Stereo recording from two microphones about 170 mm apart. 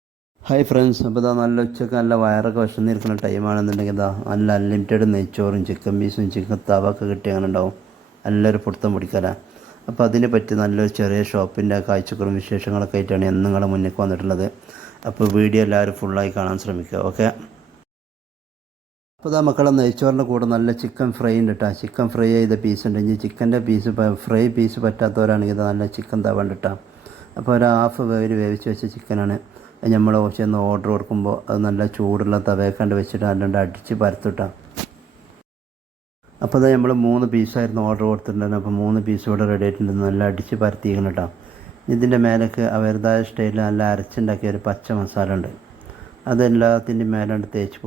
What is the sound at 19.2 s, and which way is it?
Speech, 30° right (ahead or behind).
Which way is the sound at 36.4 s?
25° right (ahead or behind).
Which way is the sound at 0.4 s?
45° right (ahead or behind).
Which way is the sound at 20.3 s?
15° right (ahead or behind).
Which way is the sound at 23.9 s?
15° right (ahead or behind).